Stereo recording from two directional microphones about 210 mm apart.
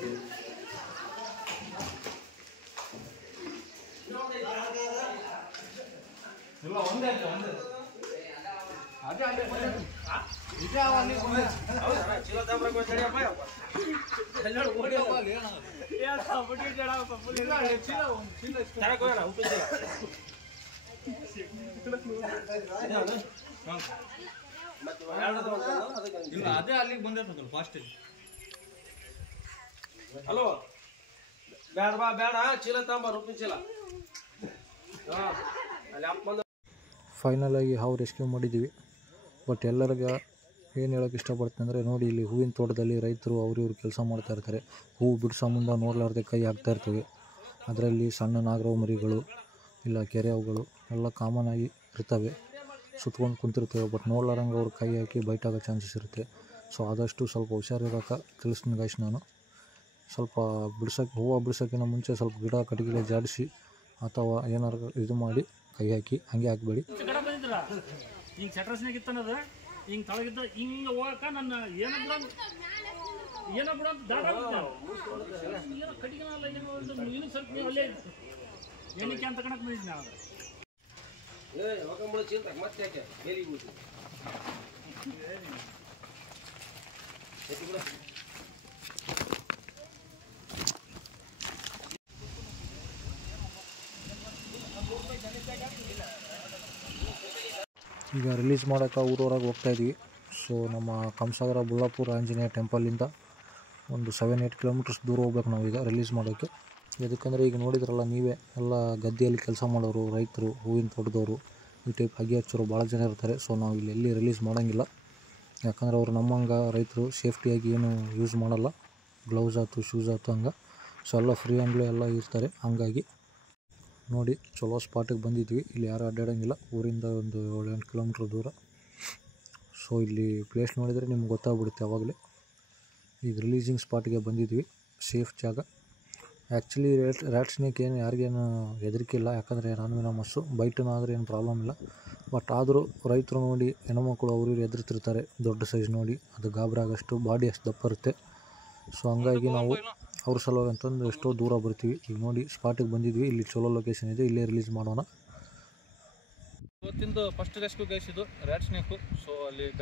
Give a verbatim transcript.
இல்ல வந்தாச்சு வந்து அட அட இதா வந்து கொண்டு அவ சில தாமர को चढ़िया पाया चलो ओडे पा ले ना यार बड़ी चढ़ा पपुल ना चिला चिला तारा को ना ऊपर चला मत यार तो ಇಲ್ಲ ಅದೇ ಅಲ್ಲಿಗೆ ಬಂದಿರ್ತಲ್ಲ ಫಾಸ್ಟ್ ಹಲೋ ಬೇಡ ಬಾ ಬೇಡ ಚೀಲ ತಾಂಬ ರೂಪಾಯಿ ಚೀಲ ಹಾ ಅಲ್ಲಿ ಅಪ್ಪ ಬಂದ ಫೈನಲ್ ಆಗಿ ಹಾವು ರೆಸ್ಕ್ಯೂ ಮಾಡಿದ್ದೀವಿ. ಬಟ್ ಎಲ್ಲರಿಗೂ ಏನು ಹೇಳೋಕ್ಕೆ ಇಷ್ಟಪಡ್ತೀನಿ ಅಂದರೆ ನೋಡಿ ಇಲ್ಲಿ ಹೂವಿನ ತೋಟದಲ್ಲಿ ರೈತರು ಅವ್ರು ಇವ್ರು ಕೆಲಸ ಮಾಡ್ತಾ ಇರ್ತಾರೆ. ಹೂವು ಬಿಡಿಸೋ ಮುಂದೆ ನೋಡಲಾರ್ದೆ ಕೈ ಹಾಕ್ತಾ ಇರ್ತೀವಿ. ಅದರಲ್ಲಿ ಸಣ್ಣ ನಾಗರವು ಮರಿಗಳು ಇಲ್ಲ ಕೆರೆ ಹಾವುಗಳು ಎಲ್ಲ ಕಾಮನ್ ಆಗಿ ಇರ್ತವೆ, ಸುತ್ಕೊಂಡು ಕುಂತಿರ್ತೇವೆ. ಬಟ್ ನೋಡ್ಲಾರಂಗೆ ಅವ್ರು ಕೈ ಹಾಕಿ ಬೈಟ್ ಆಗೋ ಚಾನ್ಸಸ್ ಇರುತ್ತೆ. ಸೊ ಆದಷ್ಟು ಸ್ವಲ್ಪ ಹುಷಾರಿರೋಕೆ ತಿಳಿಸ್ತೀನಿ ಗಾಯ್ಸ್. ನಾನು ಸ್ವಲ್ಪ ಬಿಡ್ಸೋಕ್ಕೆ ಹೂವು ಬಿಡ್ಸೋಕ್ಕಿಂತ ಮುಂಚೆ ಸ್ವಲ್ಪ ಗಿಡ ಕಟ್ಟಿಗೆ ಜಾಡಿಸಿ ಅಥವಾ ಏನಾರು ಇದು ಮಾಡಿ ಕೈ ಹಾಕಿ ಹಂಗೆ ಹಾಕಬೇಡಿ. ಹಿಂಗೆ ಸೆಟ್ರಸ್ನಾಗಿತ್ತನದು ಹಿಂಗೆ ತಳಗಿದ್ದ ಹಿಂಗೆ ಹೋಗಕ್ಕೆ ನನ್ನ ಏನೋ ಬಿಡ ಏನೋ ಬಿಡ ದಾಡ ಏನೋ ಕಟ್ಟಿಗೆನಲ್ಲ ಏನು ಇನ್ನೂ ಸ್ವಲ್ಪ ನೀವು ಅಲ್ಲೇ ಏನಕ್ಕೆ ಅಂತ ಕಣಕ್ಕೆ ಬಂದಿದ್ದು ನಾನು ಏ ಹೋಗಂಬಳ ಚೀಲ್ತಾಗ ಮತ್ತೆ ಯಾಕೆ ಬೇಲಿ ಬಿಡ್ತು ಈಗ ರಿಲೀಸ್ ಮಾಡೋಕ್ಕೆ ಊರವರೆಗೆ ಹೋಗ್ತಾಯಿದ್ವಿ. ಸೊ ನಮ್ಮ ಕಂಸಾಗರ ಬುಳ್ಳಾಪುರ ಆಂಜನೇಯ ಟೆಂಪಲಿಂದ ಒಂದು ಸೆವೆನ್ ಏಯ್ಟ್ ಕಿಲೋಮೀಟರ್ಸ್ ದೂರ ಹೋಗ್ಬೇಕು ನಾವೀಗ ರಿಲೀಸ್ ಮಾಡೋಕ್ಕೆ. ಯಾಕಂದರೆ ಈಗ ನೋಡಿದ್ರಲ್ಲ ನೀವೇ ಎಲ್ಲ ಗದ್ದೆಯಲ್ಲಿ ಕೆಲಸ ಮಾಡೋರು, ರೈತರು, ಹೂವಿನ ತೋಟದವರು, ಈ ಟೈಪ್ ಹಗೆ ಹಚ್ಚೋರು ಭಾಳ ಜನ ಇರ್ತಾರೆ. ಸೊ ನಾವು ಇಲ್ಲಿ ಎಲ್ಲಿ ರಿಲೀಸ್ ಮಾಡೋಂಗಿಲ್ಲ. ಯಾಕಂದರೆ ಅವರು ನಮ್ಮಂಗೆ ರೈತರು ಸೇಫ್ಟಿಯಾಗಿ ಏನು ಯೂಸ್ ಮಾಡಲ್ಲ, ಗ್ಲೌಸ್ ಆಯ್ತು ಶೂಸ್ ಆಯ್ತು ಹಂಗೆ. ಸೊ ಎಲ್ಲ ಫ್ರೀ ಹ್ಯಾಂಡ್ಲೇ ಎಲ್ಲ ಇರ್ತಾರೆ. ಹಂಗಾಗಿ ನೋಡಿ ಚಲೋ ಸ್ಪಾಟಿಗೆ ಬಂದಿದ್ವಿ. ಇಲ್ಲಿ ಯಾರು ಅಡ್ಡಾಡೋಂಗಿಲ್ಲ, ಊರಿಂದ ಒಂದು ಏಳು ಎಂಟು ಕಿಲೋಮೀಟ್ರ್ ದೂರ. ಸೊ ಇಲ್ಲಿ ಪ್ಲೇಸ್ ನೋಡಿದರೆ ನಿಮ್ಗೆ ಗೊತ್ತಾಗ್ಬಿಡುತ್ತೆ ಆವಾಗಲೇ. ಈಗ ರಿಲೀಸಿಂಗ್ ಸ್ಪಾಟಿಗೆ ಬಂದಿದ್ವಿ, ಸೇಫ್ ಜಾಗ. ಆ್ಯಕ್ಚುಲಿ ರ್ಯಾಟ್ ರ್ಯಾಟ್ ಸ್ನೇಕ್ ಏನು ಯಾರಿಗೇನು ಹೆದರಿಕೆ ಇಲ್ಲ, ಯಾಕಂದರೆ ನಾನ್ ವೆನಮಸ್ಸು, ಬೈಟನ್ನು ಆದರೆ ಏನು ಪ್ರಾಬ್ಲಮ್ ಇಲ್ಲ. ಬಟ್ ಆದರೂ ರೈತರು ನೋಡಿ ಹೆಣ್ಮಕ್ಳು ಅವ್ರು ಇವ್ರು ಹೆದರ್ತಿರ್ತಾರೆ. ದೊಡ್ಡ ಸೈಜ್ ನೋಡಿ ಅದು ಗಾಬರಾಗಷ್ಟು ಬಾಡಿ ಅಷ್ಟು ದಪ್ಪ ಇರುತ್ತೆ. ಸೊ ಹಂಗಾಗಿ ನಾವು ಅವ್ರ ಸಲುವಾಗಿ ಅಂತಂದು ಎಷ್ಟೋ ದೂರ ಬರ್ತೀವಿ. ಈಗ ನೋಡಿ ಸ್ಪಾಟಿಗೆ ಬಂದಿದ್ವಿ, ಇಲ್ಲಿ ಚಲೋ ಲೊಕೇಶನ್ ಇದೆ, ಇಲ್ಲೇ ರಿಲೀಸ್ ಮಾಡೋಣ. ಇವತ್ತಿಂದು ಫಸ್ಟ್ ರೆಸ್ಕ್ಯೂ ಗೈಸ್ ಇದು ರ್ಯಾಟ್ ಸ್ನೇಕು. ಸೊ ಅಲ್ಲಿ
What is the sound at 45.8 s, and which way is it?
Speech, 15° right (ahead or behind).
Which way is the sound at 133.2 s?
15° right (ahead or behind).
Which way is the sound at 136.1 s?
15° right (ahead or behind).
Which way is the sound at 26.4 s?
60° left (ahead or behind).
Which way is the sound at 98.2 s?
10° right (ahead or behind).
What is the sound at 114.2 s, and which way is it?
Speech, 15° right (ahead or behind).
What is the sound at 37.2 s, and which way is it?
Speech, 15° right (ahead or behind).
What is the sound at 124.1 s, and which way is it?
Speech, 15° right (ahead or behind).